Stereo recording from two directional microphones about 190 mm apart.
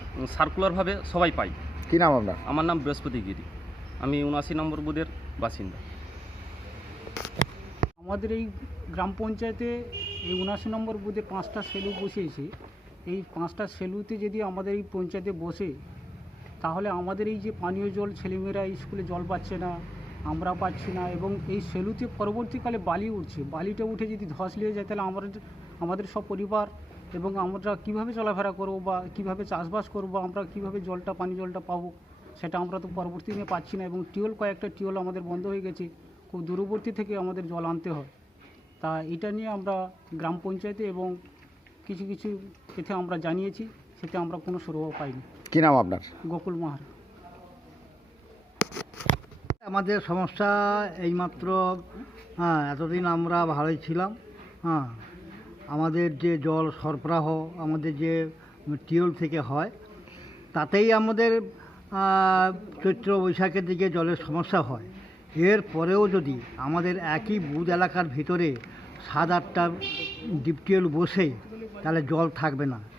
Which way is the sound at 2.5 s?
5° right (ahead or behind).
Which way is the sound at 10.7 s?
5° right (ahead or behind).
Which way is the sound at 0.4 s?
5° right (ahead or behind).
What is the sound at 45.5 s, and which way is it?
Speech, 20° left (ahead or behind).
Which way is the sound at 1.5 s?
15° left (ahead or behind).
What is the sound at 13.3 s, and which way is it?
Speech, centre (ahead or behind).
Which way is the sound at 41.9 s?
30° left (ahead or behind).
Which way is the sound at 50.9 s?
10° left (ahead or behind).